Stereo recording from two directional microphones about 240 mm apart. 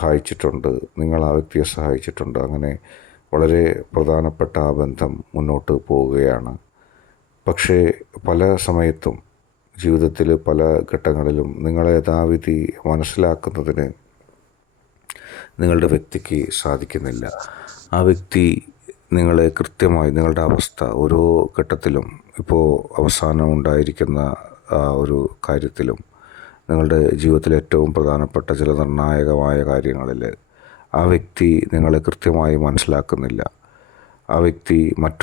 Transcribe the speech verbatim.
സഹായിച്ചിട്ടുണ്ട്, നിങ്ങൾ ആ വ്യക്തിയെ സഹായിച്ചിട്ടുണ്ട്. അങ്ങനെ വളരെ പ്രധാനപ്പെട്ട ആ ബന്ധം മുന്നോട്ട് പോവുകയാണ്. പക്ഷേ പല സമയത്തും ജീവിതത്തിൽ പല ഘട്ടങ്ങളിലും നിങ്ങളെ യഥാവിധി മനസ്സിലാക്കുന്നതിന് നിങ്ങളുടെ വ്യക്തിക്ക് സാധിക്കുന്നില്ല. ആ വ്യക്തി നിങ്ങളെ കൃത്യമായി നിങ്ങളുടെ അവസ്ഥ ഓരോ ഘട്ടത്തിലും, ഇപ്പോൾ അവസാനം ഉണ്ടായിരിക്കുന്ന ഒരു കാര്യത്തിലും, നിങ്ങളുടെ ജീവിതത്തിലെ ഏറ്റവും പ്രധാനപ്പെട്ട ചില നിർണായകമായ കാര്യങ്ങളിൽ ആ വ്യക്തി നിങ്ങളെ കൃത്യമായി മനസ്സിലാക്കുന്നില്ല. ആ വ്യക്തി മറ്റു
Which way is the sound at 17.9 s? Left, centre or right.
Left.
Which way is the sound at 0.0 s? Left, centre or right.
Left.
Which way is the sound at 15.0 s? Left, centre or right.
Left.